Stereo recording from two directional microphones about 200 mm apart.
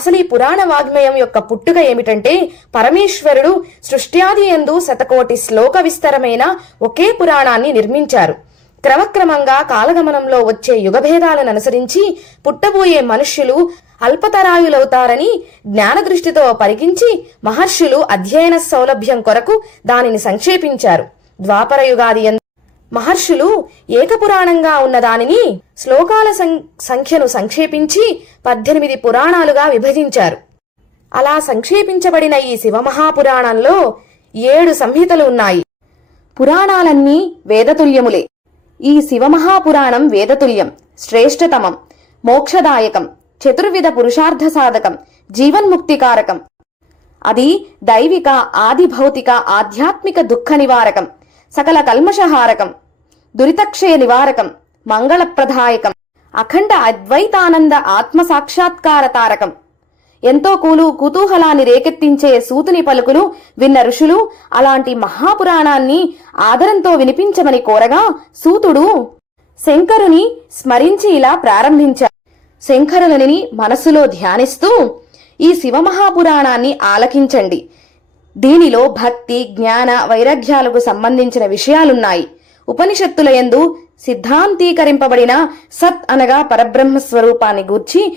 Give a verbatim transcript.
అసలు ఈ పురాణ వాగ్మయం యొక్క పుట్టుక ఏమిటంటే, పరమేశ్వరుడు సృష్ట్యాది యందు శతకోటి శ్లోక విస్తరమైన ఒకే పురాణాన్ని నిర్మించారు. క్రమక్రమంగా కాలగమనంలో వచ్చే యుగభేదాలను అనుసరించి పుట్టబోయే మనుష్యులు అల్పతరాయులవుతారని జ్ఞానదృష్టితో పరికించి మహర్షులు అధ్యయన సౌలభ్యం కొరకు దానిని సంక్షేపించారు. ద్వాపర యుగాది యందు మహర్షులు ఏకపురాణంగా ఉన్న దానిని శ్లోకాల సంఖ్యను సంక్షేపించి పద్దెనిమిది పురాణాలుగా విభజించారు. అలా సంక్షేపించబడిన ఈ శివమహాపురాణంలో ఏడు సంహితలు ఉన్నాయి. పురాణాలన్నీ వేదతుల్యములే. ఈ శివమహాపురాణం వేదతుల్యం, శ్రేష్టతమం, మోక్షదాయకం, చతుర్విధ పురుషార్థ సాధకం, జీవన్ముక్తికారకం. అది దైవిక, ఆది భౌతిక, ఆధ్యాత్మిక దుఃఖ నివారకం, సకల కల్మషహారకం, దురితక్షయ నివారకం, మంగళప్రదాయకం, అఖండ అద్వైతానంద ఆత్మ సాక్షాత్కార తారకం. ఎంతో కూలు కుతూహలాన్ని రేకెత్తించే సూతుని పలుకులు విన్న ఋషులు అలాంటి మహాపురాణాన్ని ఆదరంతో వినిపించమని కోరగా సూతుడు శంకరుని స్మరించి ఇలా ప్రారంభించారు. శంకరులని మనసులో ధ్యానిస్తూ, ఈ శివమహాపురాణాన్ని ఆలకించండి. దీనిలో భక్తి, జ్ఞాన, వైరాగ్యాలకు సంబంధించిన విషయాలున్నాయి. ఉపనిషత్తుల యందు సిద్ధాంతీకరింపబడిన సత్ అనగా పరబ్రహ్మ స్వరూపాన్ని గూర్చి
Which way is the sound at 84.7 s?
45° left (ahead or behind).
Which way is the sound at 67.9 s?
20° left (ahead or behind).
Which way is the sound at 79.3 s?
40° left (ahead or behind).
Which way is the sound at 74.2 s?
45° left (ahead or behind).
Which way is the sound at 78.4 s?
5° left (ahead or behind).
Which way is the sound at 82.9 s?
5° left (ahead or behind).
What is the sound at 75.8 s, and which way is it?
A woman's voice, 40° left (ahead or behind).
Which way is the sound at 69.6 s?
10° left (ahead or behind).